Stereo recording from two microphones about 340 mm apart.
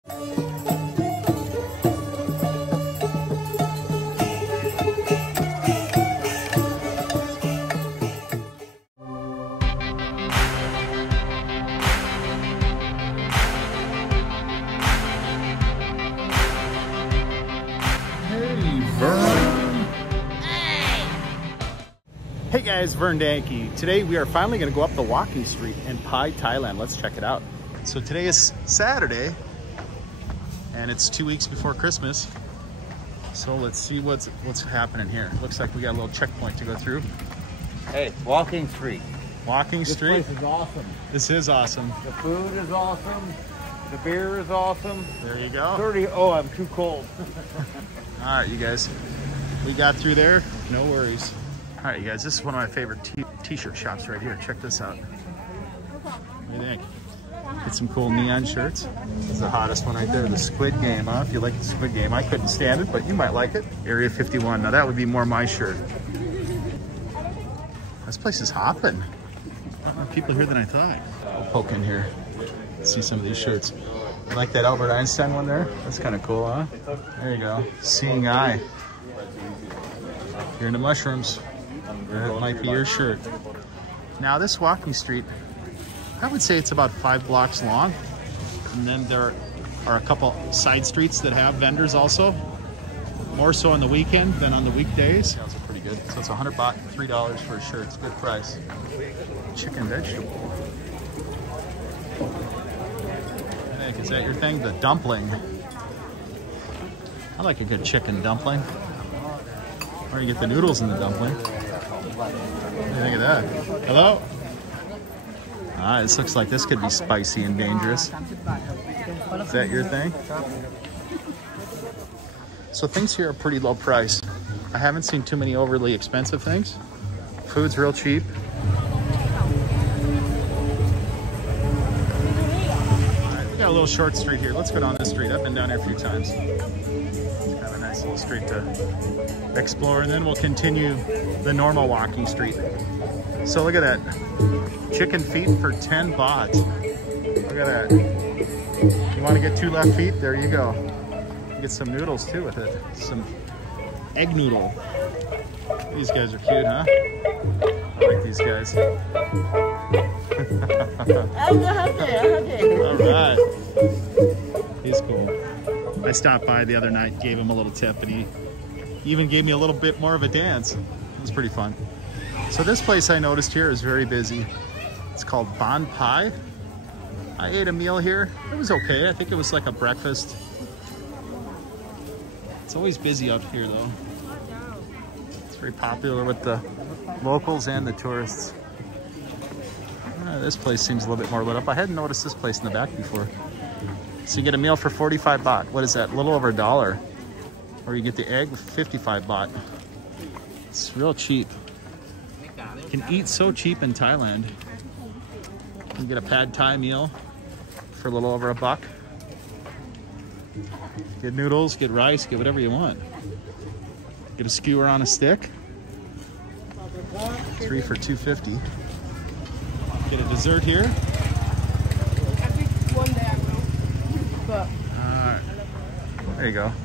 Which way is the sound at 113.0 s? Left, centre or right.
Centre.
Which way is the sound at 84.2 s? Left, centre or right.
Centre.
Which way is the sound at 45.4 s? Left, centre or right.
Centre.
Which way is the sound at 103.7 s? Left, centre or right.
Centre.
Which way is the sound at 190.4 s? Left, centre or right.
Centre.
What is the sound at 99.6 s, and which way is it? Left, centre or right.
Speech, centre.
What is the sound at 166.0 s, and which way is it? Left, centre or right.
Speech, right.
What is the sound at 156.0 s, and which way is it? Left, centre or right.
Speech, centre.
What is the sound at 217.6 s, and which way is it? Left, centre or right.
Speech, centre.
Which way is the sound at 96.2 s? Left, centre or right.
Centre.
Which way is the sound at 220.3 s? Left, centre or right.
Centre.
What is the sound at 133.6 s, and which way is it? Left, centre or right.
Speech, centre.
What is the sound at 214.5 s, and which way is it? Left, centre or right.
Speech, right.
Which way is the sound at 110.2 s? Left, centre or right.
Centre.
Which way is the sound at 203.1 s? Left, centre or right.
Right.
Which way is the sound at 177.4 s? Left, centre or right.
Centre.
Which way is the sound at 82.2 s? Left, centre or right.
Centre.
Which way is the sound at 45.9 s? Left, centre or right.
Centre.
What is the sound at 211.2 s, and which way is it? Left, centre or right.
Speech, centre.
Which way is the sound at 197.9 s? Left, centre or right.
Centre.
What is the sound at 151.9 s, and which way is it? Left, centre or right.
Speech, centre.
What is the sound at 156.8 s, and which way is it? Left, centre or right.
Speech, centre.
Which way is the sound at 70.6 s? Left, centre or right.
Right.